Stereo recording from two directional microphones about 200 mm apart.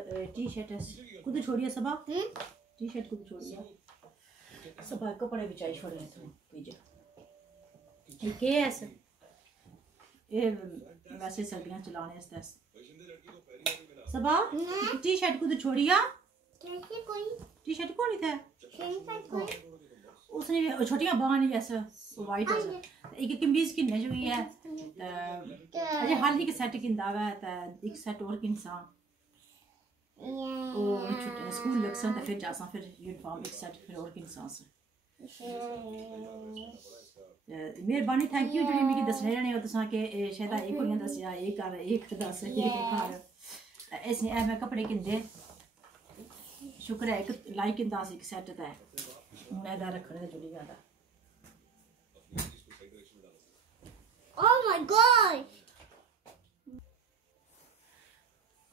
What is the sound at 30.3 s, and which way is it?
Speech, 10° right (ahead or behind).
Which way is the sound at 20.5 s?
Centre (ahead or behind).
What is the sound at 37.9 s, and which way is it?
A woman's voice, 5° right (ahead or behind).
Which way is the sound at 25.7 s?
15° right (ahead or behind).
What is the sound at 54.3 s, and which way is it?
A child's voice, 25° right (ahead or behind).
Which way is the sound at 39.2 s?
Centre (ahead or behind).